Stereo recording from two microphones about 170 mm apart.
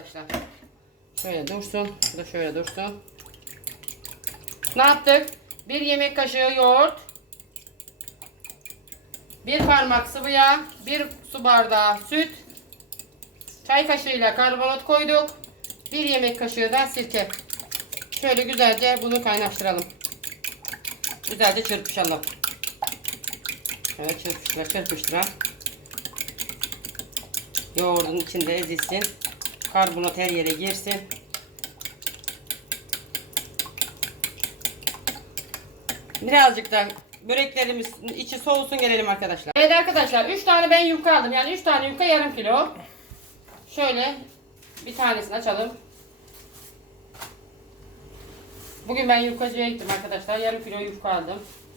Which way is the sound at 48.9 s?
40° right (ahead or behind).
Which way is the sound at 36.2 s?
55° right (ahead or behind).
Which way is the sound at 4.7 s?
65° right (ahead or behind).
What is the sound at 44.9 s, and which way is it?
A woman's voice, 40° right (ahead or behind).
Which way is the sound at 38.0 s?
60° right (ahead or behind).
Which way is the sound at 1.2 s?
65° right (ahead or behind).